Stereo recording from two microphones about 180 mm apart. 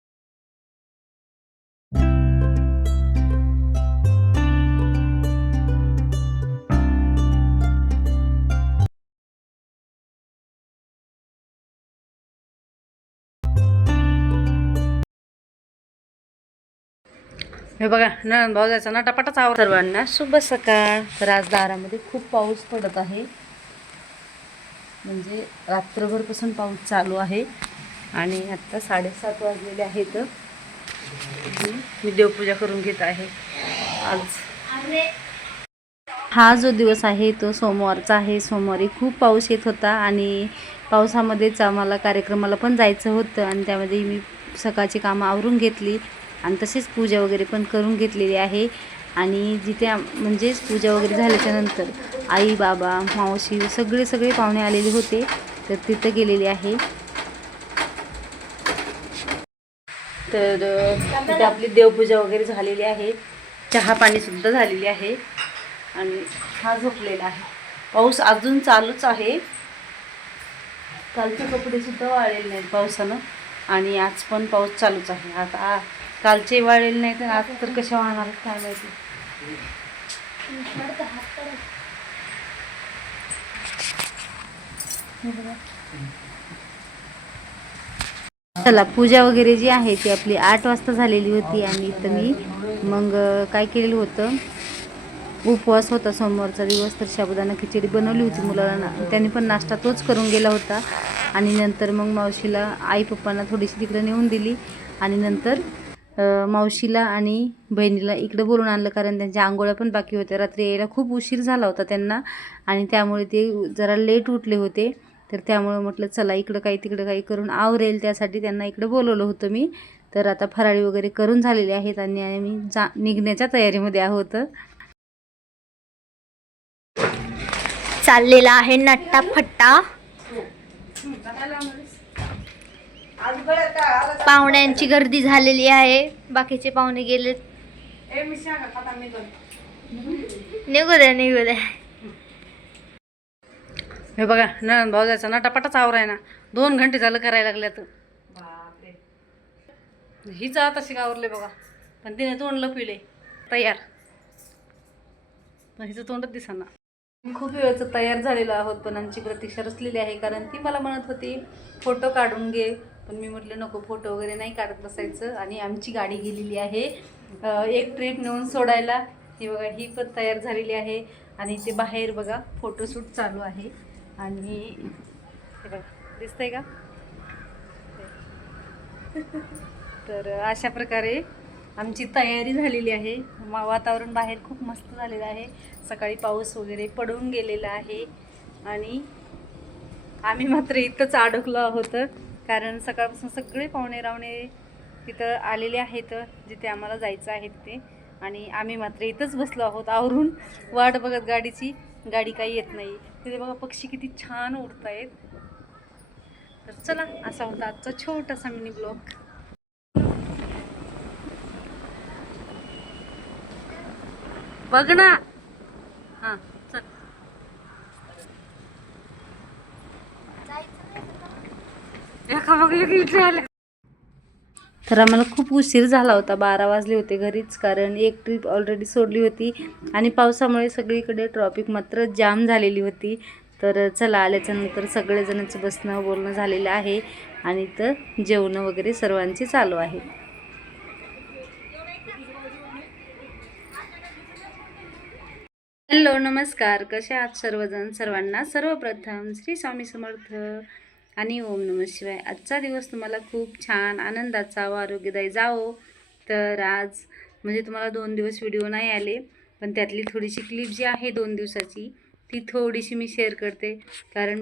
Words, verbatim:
हे बघा नळण भाऊजाचा नटापटाच आवर. सर्वांना शुभ सकाळ. तर आज दारामध्ये खूप पाऊस पडत आहे, म्हणजे रात्रभरपासून पाऊस चालू आहे आणि आत्ता साडेसात वाजलेले आहेत. मी देवपूजा करून घेत आहे. आज हा जो दिवस आहे तो सोमवारचा आहे. सोमवारी खूप पाऊस येत होता आणि पावसामध्येच आम्हाला कार्यक्रमाला पण जायचं होतं आणि त्यामध्ये मी सकाळची कामं आवरून घेतली आणि तसेच पूजा वगैरे पण करून घेतलेली आहे. आणि जिथे म्हणजेच पूजा वगैरे झाल्याच्यानंतर आई बाबा मावशी सगळे सगळे पाहुणे आलेले होते, तर तिथं गेलेले आहे. तर तिथे आपली देवपूजा वगैरे झालेली आहे, चहा पाणीसुद्धा झालेली आहे आणि हा झोपलेला आहे. पाऊस अजून चालूच आहे. कालचे कपडेसुद्धा वाळलेले नाहीत पावसानं आणि आज पण पाऊस चालूच आहे. आता कालचे वाळलेले नाही तर आज तर कशा वाळणार काय माहिती. चला पूजा वगैरे जी आहे ती आपली आठ वाजता झालेली होती आणि इथं मी मग काय केलेलं होतं, उपवास होता सोमवारचा दिवस, तर साबुदाणा खिचडी बनवली होती मुलाला. त्यांनी पण नाश्ता तोच करून गेला होता आणि नंतर मग मावशीला आई पप्पांना थोडीशी तिकडे नेऊन दिली आणि नंतर मावशीला आणि बहिणीला इकडे बोलून आणलं, कारण त्यांच्या आंघोळ्या पण बाकी होत्या. रात्री यायला खूप उशीर झाला होता त्यांना आणि त्यामुळे ते जरा लेट उठले होते, तर त्यामुळे म्हटलं चला इकडं काही तिकडं काही करून आवरेल, त्यासाठी त्यांना इकडे बोलवलं होतं मी. तर आता फराळी वगैरे करून झालेले आहेत आणि आम्ही जा निघण्याच्या तयारीमध्ये आहोत. चाललेला आहे नट्टाफट्टा. पाहुण्यांची गर्दी झालेली आहे, बाकीचे पाहुणे गेले. निघू द्या निघू द्या. हे बघा नळण भाऊजाचा नटापटाच आवराय ना, दोन घंटे झालं करायला लागल्यात. हिच आता शिका आवरले बघा, पण तिने तोंड लपिले तयार, पण हिचं तोंडच दिसना. खूप वेळचं तयार झालेलो आहोत, पण आमची प्रतीक्षा रचलेली आहे, कारण ती मला म्हणत होती फोटो काढून घे, पण मी म्हटलं नको फोटो वगैरे नाही काढत बसायचं. आणि आमची गाडी गेलेली आहे एक ट्रिप नेऊन सोडायला. ही बघा ही पण तयार झालेली आहे आणि ते बाहेर बघा फोटोशूट चालू आहे. आणि हे बघा दिसतंय का. तर अशा प्रकारे आमची तयारी झालेली आहे. वातावरण बाहेर खूप मस्त झालेलं आहे. सकाळी पाऊस वगैरे पडून गेलेला आहे आणि आम्ही मात्र इथंच अडकलो आहोत, कारण सकाळपासून सगळे पाहुणे रावणे तिथं आलेले आहेत जिथे आम्हाला जायचं आहे तिथे, आणि आम्ही मात्र इथंच बसलो आहोत आवरून वाट बघत गाडीची. गाडी काही येत नाही. तिथे बघा पक्षी किती छान उडत आहेत. तर चला असा होता आजचा छोटासा मिनी ब्लॉग. बघ ना. हां चल. तर आम्हाला खूप उशीर झाला होता, बारा वाजले होते घरीच, कारण एक ट्रिप ऑलरेडी सोडली होती आणि पावसामुळे सगळीकडे ट्रॉफिक मात्र जाम झालेली होती. तर चला आल्याच्यानंतर सगळेजणांचं बसणं बोलणं झालेलं आहे आणि तर जेवणं वगैरे सर्वांचे चालू आहे. हॅलो नमस्कार, कसे आहात सर्वजण. सर्वांना सर्वप्रथम श्री स्वामी समर्थ आणि ओम नमः शिवाय. आजचा दिवस तुम्हाला खूप छान आनंदाचा व आरोग्यदायी जावो. तर आज म्हणजे तुम्हाला दोन दिवस व्हिडिओ नाही आले, पण त्यातली थोडीशी क्लिप जी आहे दोन दिवसाची ती थोडीशी मी शेअर करते, कारण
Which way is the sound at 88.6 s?
10° right (ahead or behind).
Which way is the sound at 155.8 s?
5° left (ahead or behind).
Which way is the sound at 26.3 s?
10° left (ahead or behind).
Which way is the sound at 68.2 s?
10° right (ahead or behind).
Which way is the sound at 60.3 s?
Centre (ahead or behind).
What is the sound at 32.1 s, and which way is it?
Speech, 5° left (ahead or behind).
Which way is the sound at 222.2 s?
10° right (ahead or behind).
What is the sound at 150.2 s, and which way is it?
A woman's voice, 5° left (ahead or behind).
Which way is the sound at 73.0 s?
10° right (ahead or behind).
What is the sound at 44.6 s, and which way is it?
Speech, 5° right (ahead or behind).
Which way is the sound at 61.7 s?
10° left (ahead or behind).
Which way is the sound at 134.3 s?
Centre (ahead or behind).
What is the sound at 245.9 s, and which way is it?
Speech, 15° left (ahead or behind).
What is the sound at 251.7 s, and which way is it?
Speech, 15° left (ahead or behind).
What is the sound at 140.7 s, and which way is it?
A woman's voice, 5° left (ahead or behind).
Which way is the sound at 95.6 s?
15° right (ahead or behind).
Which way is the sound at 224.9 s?
10° right (ahead or behind).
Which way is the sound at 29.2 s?
Centre (ahead or behind).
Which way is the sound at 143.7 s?
10° left (ahead or behind).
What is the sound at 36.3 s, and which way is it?
A woman's voice, 10° right (ahead or behind).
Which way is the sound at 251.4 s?
Centre (ahead or behind).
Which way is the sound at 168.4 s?
5° right (ahead or behind).